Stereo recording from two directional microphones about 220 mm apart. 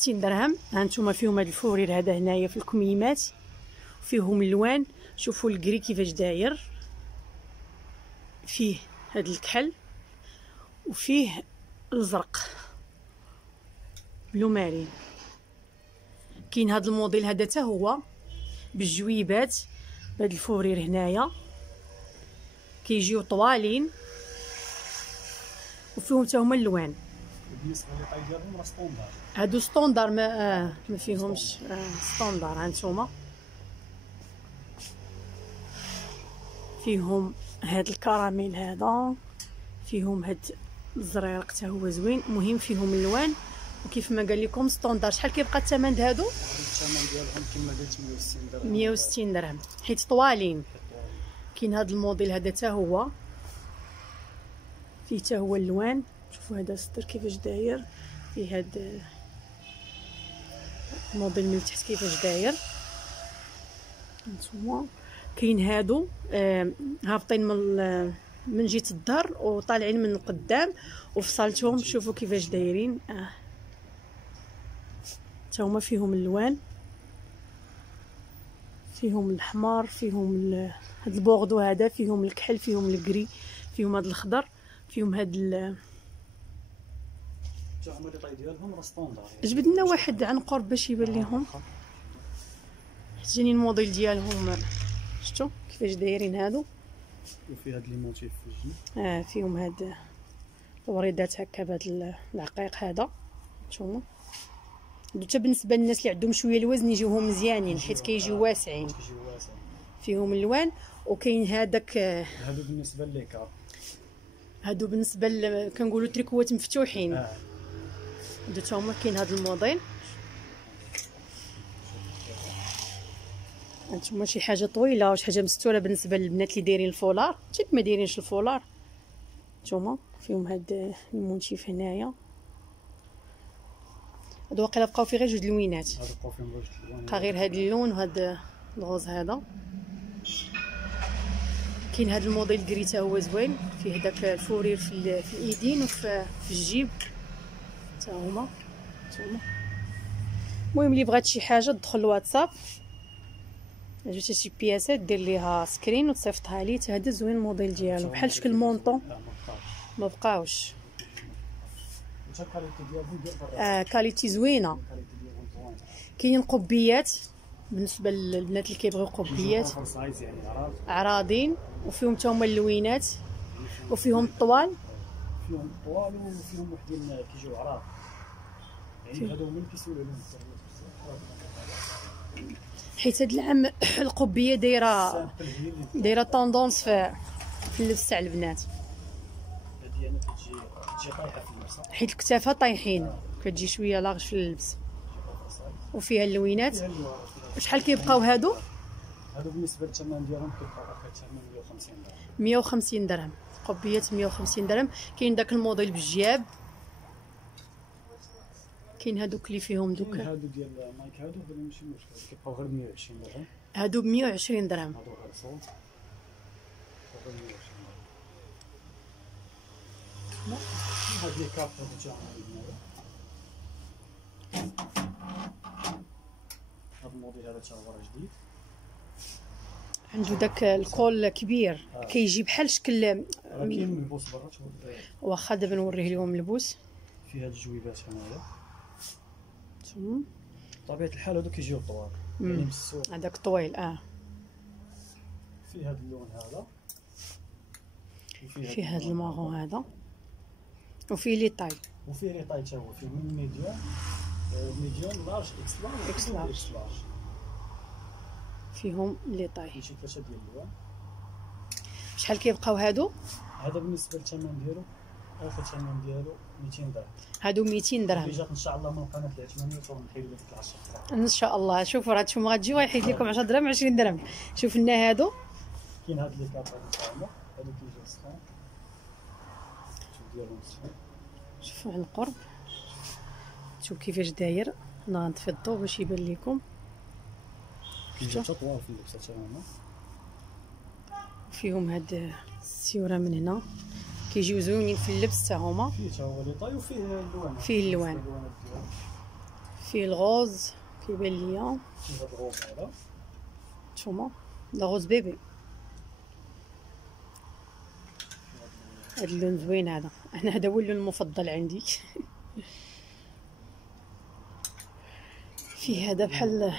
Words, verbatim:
ستين درهم. هانتوما فيهم هاد الفورير هذا هنايا في الكميمات فيهم الوان. شوفوا الكري كيفاش داير، فيه هاد الكحل وفيه الازرق بلو مارين. كاين هاد الموديل هذا حتى هو بالجويبات بهاد الفورير هنايا، كيجيو طوالين وفيهم حتى هما اللوان. بالنسبه للطاي ديالهم راه ستوندار، هادو ستوندار ما آه ما فيهمش آه ستوندار. هانتوما فيهم هاد الكراميل هذا، فيهم هاد الزريرق حتى هو زوين. المهم فيهم اللوان وكيف ما قال لكم ستوندار. شحال كيبقى الثمن هادو؟ الثمن ديالهم كما قلت مية وستين درهم. مية وستين درهم حيت طوالين. كاين هاد الموديل هذا حتى هو فيه حتى هو اللوان. شوفوا هذا السطر كيفاش داير، فيه هاد الموديل من تحت كيفاش داير. هانتوما كاين هادو آه هابطين من من جهه الظهر وطالعين من القدام وفصلتهم. شوفوا كيفاش دايرين اه حتى هما فيهم اللوان، فيهم الحمار، فيهم هاد البوردو هذا، فيهم الكحل، فيهم الكري، فيهم هاد الخضر، فيهم هاد ال حتى هما لي طاي ديالهم راه ستوندار. جبد لنا واحد عن قرب باش يبان ليهم. جاني الموديل ديالهم، شفتوا كيفاش دايرين هادو، وفي هاد لي موتيف في الجنب اه فيهم هاد الوريدات هكا بهاد العقيق هذا. نتوما حتى بالنسبه للناس اللي عندهم شويه الوزن يجيوهم مزيانين حيت كيجيو واسعين، فيهم اللوان. وكاين هذاك هادو بالنسبه لليكار، هادو بالنسبه ل... كنقولوا تريكوات مفتوحين. اه هادو تا هما. كاين هاد الموديل هانتوما شي حاجه طويله وشي حاجه مستوره بالنسبه للبنات اللي دايرين الفولار حتى ما دايرينش الفولار. نتوما فيهم هاد المونتيف هنايا. هادو واقيلا بقاو فيه غير جوج لوينات، هادو بقاو فيهم جوج لوينات، بقى غير هاد اللون وهاد الغوز هذا. كاين هاد الموديل كري تا هو زوين، فيه داك الفورير في, في الايدين وفي في الجيب تا هما. نتوما المهم اللي بغات شي حاجه تدخل الواتساب، جبت شي بياسات دير ليها سكرين وتصيفطها لي. حتى هذا زوين الموديل ديالو بحال شكل مونطون ما بقاوش. اه كاليتي زوينه. كاين قبيات بالنسبه للبنات اللي كيبغيو قبيات عراضين وفيهم حتى هما اللوينات وفيهم الطوال، فيهم الطوال وفيهم وحدين كيجيو عراض. يعني هادو هما اللي كيسولوا عليهم التربيات بزاف. حيت هاد العام القبيه دايره دايره طوندونس في اللبس تاع البنات. هادي انا كتجي كتجي طايحه في اللبس حيت الكتافها طايحين، كتجي شويه لاغج في اللبس وفيها اللوينات. شحال كيبقاو هادو؟ هادو بالنسبه للثمن ديالهم كيبقاو واخا الثمن مية وخمسين درهم. مية وخمسين درهم قبيات مية وخمسين درهم. كاين داك الموديل بالجياب، كاين هادوك اللي فيهم دوك هادو ديال نايك. هادو هادو ماشي مشكل كيبقاو غير ب مية وعشرين درهم. هادو ب مية وعشرين درهم. هادو غير صوت هاد لي كارط هادو تاع هاد الموديل هذا تا هو جديد، عنده داك الكول كبير آه. كيجي بحال شكل كاين ملبوس برا. واخا دابا نوريه لكم الملبوس. فيه هاد الجويبات هنايا ثم بطبيعه الحال هادو كيجيو طوال يعني من السوق هذاك طويل. اه فيه هاد اللون هذا وفيه هاد المارون هذا وفيه لي طاي وفيه لي طاي تا هو فيه من ميديوم ميديوم لارج اكس لارج اكس لارج فيهم لي طاي. شي ثلاثه ديال اللوان. شحال كيبقاو هادو؟ هذا بالنسبه للثمن ديالو اخر ثمن ديالو ميتين درهم. هادو ميتين درهم. جات ان شاء الله من قناه العثمانيه ونحيد لك عشرة درهم ان شاء الله. شوفوا راه نتوما غتجيو غيحيد لكم عشرة درهم عشرين درهم. شوف لنا هادو كاين هاد لي كارط هادو هادو كيجيو سخون. شوف ديالهم سخون. شوفوا عن القرب شوف كيفاش داير. انا غنطفي الضو باش يبان لكم. كيجيو حتى طوال في اللبسه حتى هما. فيهم هاد السيوره من هنا كيجيو زوينين في اللبس حتى هما. فيه حتى هو لي طاي وفيه اللوان. فيه اللوان فيه الغوز كيبان ليا. فيه هاد الغوز هذا نتوما الغوز بيبي. هاد اللون زوين هذا. انا هذا هو اللون المفضل عندي. فيه هذا بحال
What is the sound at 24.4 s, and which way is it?
Vehicle, 50° right (ahead or behind).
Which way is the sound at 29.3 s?
5° left (ahead or behind).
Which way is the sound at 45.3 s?
Centre (ahead or behind).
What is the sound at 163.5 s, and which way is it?
A woman's voice, 10° left (ahead or behind).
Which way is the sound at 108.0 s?
5° left (ahead or behind).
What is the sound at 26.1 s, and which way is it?
Speech, 5° left (ahead or behind).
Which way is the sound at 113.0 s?
50° left (ahead or behind).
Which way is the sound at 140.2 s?
45° right (ahead or behind).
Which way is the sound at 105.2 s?
5° left (ahead or behind).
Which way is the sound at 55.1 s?
10° left (ahead or behind).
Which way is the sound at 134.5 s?
Centre (ahead or behind).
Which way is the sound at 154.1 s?
5° left (ahead or behind).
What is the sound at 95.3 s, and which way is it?
A woman's voice, centre (ahead or behind).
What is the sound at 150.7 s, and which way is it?
Speech, centre (ahead or behind).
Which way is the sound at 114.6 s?
5° right (ahead or behind).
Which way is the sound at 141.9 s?
Centre (ahead or behind).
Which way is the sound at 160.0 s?
5° left (ahead or behind).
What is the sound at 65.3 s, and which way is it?
Speech, 5° left (ahead or behind).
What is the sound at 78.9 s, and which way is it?
Speech, 10° left (ahead or behind).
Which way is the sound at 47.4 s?
45° right (ahead or behind).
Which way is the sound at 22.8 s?
5° left (ahead or behind).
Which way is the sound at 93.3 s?
Centre (ahead or behind).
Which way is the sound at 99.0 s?
5° left (ahead or behind).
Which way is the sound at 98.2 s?
55° left (ahead or behind).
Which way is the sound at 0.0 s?
Centre (ahead or behind).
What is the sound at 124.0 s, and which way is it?
Speech, centre (ahead or behind).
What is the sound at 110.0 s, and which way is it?
A woman's voice, 5° left (ahead or behind).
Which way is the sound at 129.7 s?
10° left (ahead or behind).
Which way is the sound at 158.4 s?
10° left (ahead or behind).